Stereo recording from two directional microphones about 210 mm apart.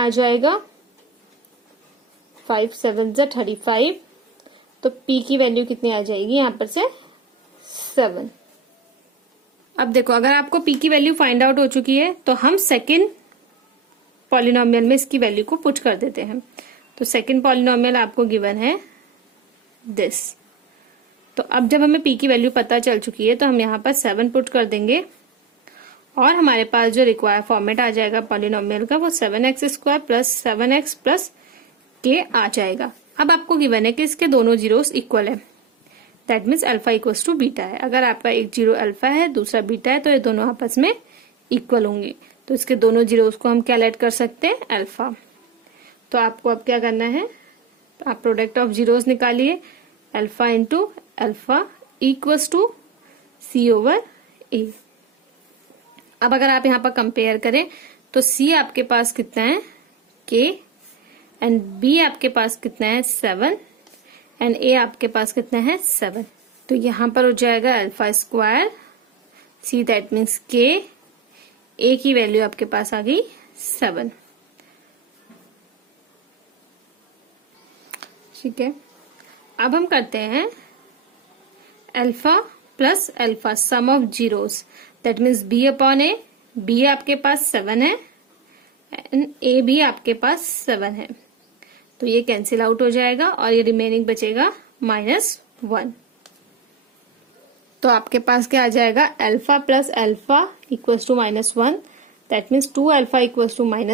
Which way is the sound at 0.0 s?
20° right (ahead or behind).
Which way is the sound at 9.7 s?
50° right (ahead or behind).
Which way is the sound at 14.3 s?
40° right (ahead or behind).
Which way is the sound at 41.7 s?
45° right (ahead or behind).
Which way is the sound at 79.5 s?
45° right (ahead or behind).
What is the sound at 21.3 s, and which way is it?
A woman's voice, 45° right (ahead or behind).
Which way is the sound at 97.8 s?
50° right (ahead or behind).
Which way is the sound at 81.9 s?
45° right (ahead or behind).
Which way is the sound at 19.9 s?
45° right (ahead or behind).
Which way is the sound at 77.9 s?
50° right (ahead or behind).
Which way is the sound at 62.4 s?
45° right (ahead or behind).